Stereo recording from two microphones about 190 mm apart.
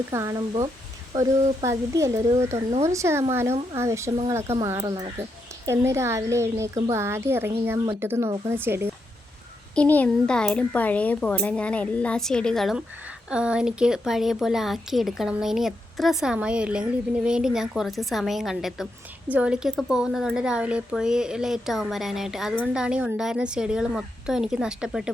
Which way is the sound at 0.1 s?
15° right (ahead or behind).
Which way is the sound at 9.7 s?
10° left (ahead or behind).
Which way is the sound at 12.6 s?
Centre (ahead or behind).